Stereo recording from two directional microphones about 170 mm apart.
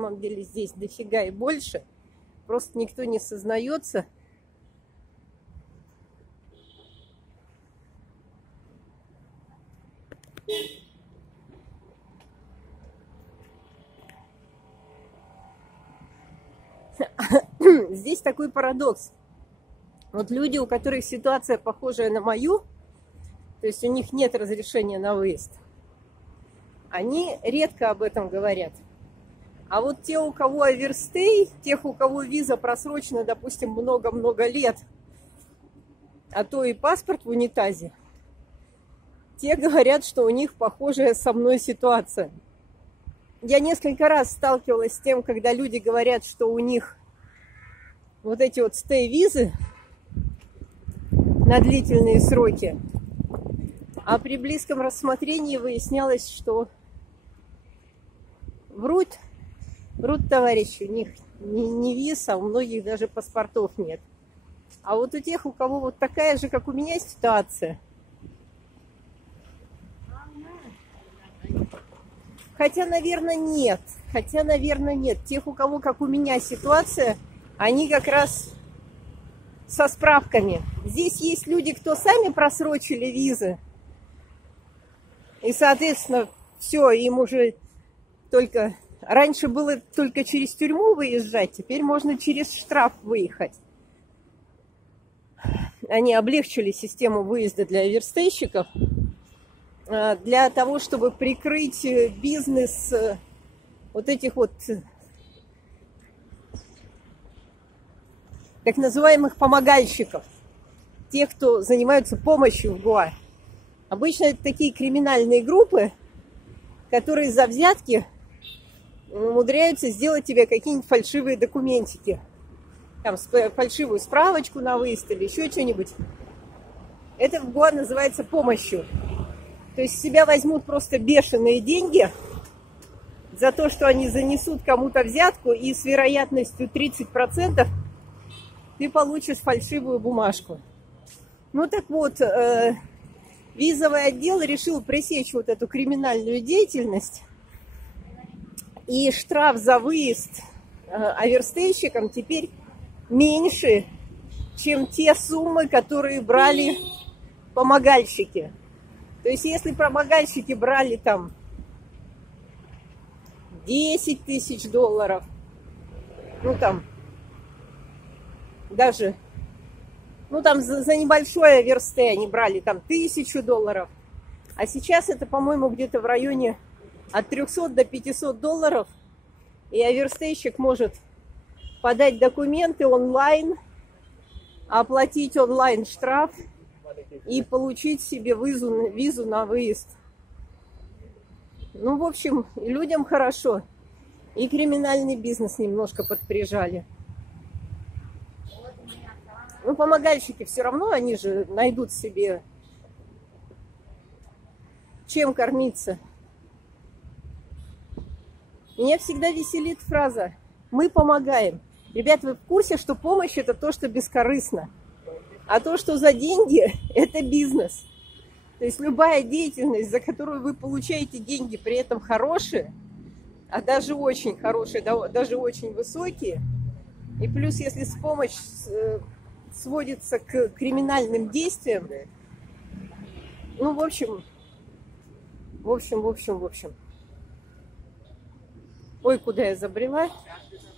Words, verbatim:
На самом деле здесь дофига и больше. Просто никто не сознается. Здесь такой парадокс. Вот люди, у которых ситуация похожая на мою, то есть у них нет разрешения на выезд, они редко об этом говорят. А вот те, у кого оверстей, тех, у кого виза просрочена, допустим, много-много лет, а то и паспорт в унитазе, те говорят, что у них похожая со мной ситуация. Я несколько раз сталкивалась с тем, когда люди говорят, что у них вот эти вот стей-визы на длительные сроки, а при близком рассмотрении выяснялось, что врут, врут товарищи, у них не, не виз, а у многих даже паспортов нет. А вот у тех, у кого вот такая же, как у меня, ситуация. Хотя, наверное, нет. Хотя, наверное, нет. Тех, у кого, как у меня, ситуация, они как раз со справками. Здесь есть люди, кто сами просрочили визы. И, соответственно, все, им уже только... Раньше было только через тюрьму выезжать, теперь можно через штраф выехать. Они облегчили систему выезда для оверстейщиков, для того, чтобы прикрыть бизнес вот этих вот так называемых помогальщиков, тех, кто занимаются помощью в Гоа. Обычно это такие криминальные группы, которые за взятки умудряются сделать тебе какие-нибудь фальшивые документики. Там фальшивую справочку на выезд или еще что-нибудь. Это в Гоа называется помощью. То есть с себя возьмут просто бешеные деньги за то, что они занесут кому-то взятку, и с вероятностью тридцать процентов ты получишь фальшивую бумажку. Ну так вот, э, визовый отдел решил пресечь вот эту криминальную деятельность. И штраф за выезд э, оверстейщикам теперь меньше, чем те суммы, которые брали помогальщики. То есть если помогальщики брали там десять тысяч долларов, ну там даже, ну там за, за небольшое оверстей они брали там тысячу долларов, а сейчас это, по-моему, где-то в районе от трёхсот до пятисот долларов, и оверстейщик может подать документы онлайн, оплатить онлайн штраф и получить себе визу, визу на выезд. Ну, в общем, людям хорошо. И криминальный бизнес немножко подприжали. Ну, помогальщики все равно, они же найдут себе чем кормиться. Меня всегда веселит фраза «мы помогаем». Ребят, вы в курсе, что помощь – это то, что бескорыстно, а то, что за деньги – это бизнес. То есть любая деятельность, за которую вы получаете деньги, при этом хорошие, а даже очень хорошие, даже очень высокие, и плюс, если с помощь сводится к криминальным действиям, ну, в общем, в общем, в общем, в общем. Ой, куда я забрела?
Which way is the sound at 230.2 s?
10° right (ahead or behind).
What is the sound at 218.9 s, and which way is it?
Speech, 5° right (ahead or behind).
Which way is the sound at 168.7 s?
20° right (ahead or behind).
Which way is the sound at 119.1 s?
20° right (ahead or behind).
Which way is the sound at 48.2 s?
20° right (ahead or behind).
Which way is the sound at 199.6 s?
15° right (ahead or behind).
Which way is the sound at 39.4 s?
25° right (ahead or behind).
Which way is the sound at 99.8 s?
20° right (ahead or behind).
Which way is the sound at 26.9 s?
15° right (ahead or behind).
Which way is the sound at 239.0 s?
15° right (ahead or behind).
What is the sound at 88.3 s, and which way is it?
Speech, 20° right (ahead or behind).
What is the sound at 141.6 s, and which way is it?
Speech, 15° right (ahead or behind).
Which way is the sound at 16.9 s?
20° right (ahead or behind).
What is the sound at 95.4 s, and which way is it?
Speech, 15° right (ahead or behind).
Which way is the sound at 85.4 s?
15° right (ahead or behind).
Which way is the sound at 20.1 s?
30° right (ahead or behind).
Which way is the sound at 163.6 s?
20° right (ahead or behind).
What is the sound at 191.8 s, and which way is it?
Speech, 15° right (ahead or behind).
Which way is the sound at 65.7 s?
15° right (ahead or behind).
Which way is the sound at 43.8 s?
15° right (ahead or behind).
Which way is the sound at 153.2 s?
15° right (ahead or behind).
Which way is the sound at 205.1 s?
15° right (ahead or behind).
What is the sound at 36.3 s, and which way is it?
Speech, 20° right (ahead or behind).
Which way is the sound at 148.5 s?
15° right (ahead or behind).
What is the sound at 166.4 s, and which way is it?
A woman's voice, 15° right (ahead or behind).